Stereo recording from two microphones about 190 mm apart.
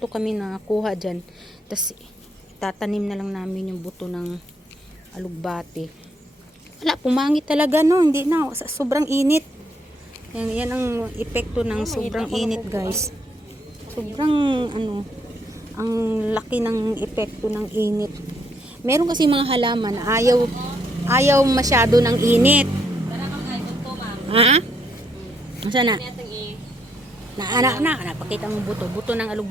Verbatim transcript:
Ito kami nakakuha dyan. Tapos tatanim na lang namin yung buto ng alugbate. Wala, pumangit talaga no. Hindi na. Sobrang init. Yan, yan ang epekto ng sobrang init guys. Sobrang ano, ang laki ng epekto ng init. Meron kasi mga halaman na ayaw, ayaw masyado ng init. Ha? Masa na? Na, na, na, napakita mo buto. Buto ng alugbate.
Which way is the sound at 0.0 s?
Centre (ahead or behind).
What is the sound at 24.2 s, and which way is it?
A woman's voice, 30° right (ahead or behind).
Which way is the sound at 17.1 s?
10° right (ahead or behind).